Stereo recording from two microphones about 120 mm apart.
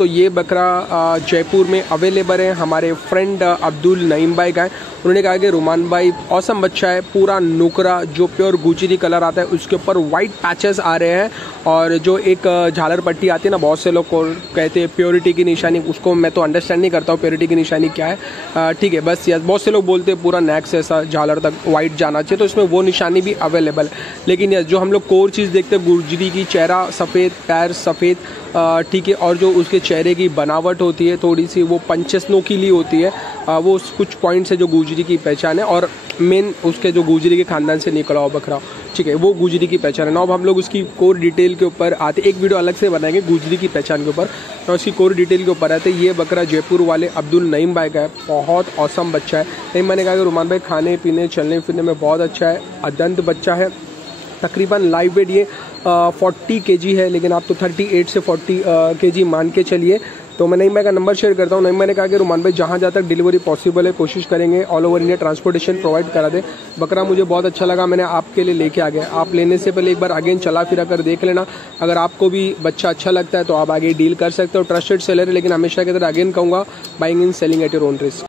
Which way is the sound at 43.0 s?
25° left (ahead or behind).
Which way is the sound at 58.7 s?
15° left (ahead or behind).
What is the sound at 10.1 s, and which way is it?
Speech, 15° left (ahead or behind).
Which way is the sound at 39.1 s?
10° left (ahead or behind).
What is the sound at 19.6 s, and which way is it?
A man's voice, centre (ahead or behind).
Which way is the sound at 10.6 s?
Centre (ahead or behind).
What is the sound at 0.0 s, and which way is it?
Speech, 5° left (ahead or behind).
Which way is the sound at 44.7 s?
5° left (ahead or behind).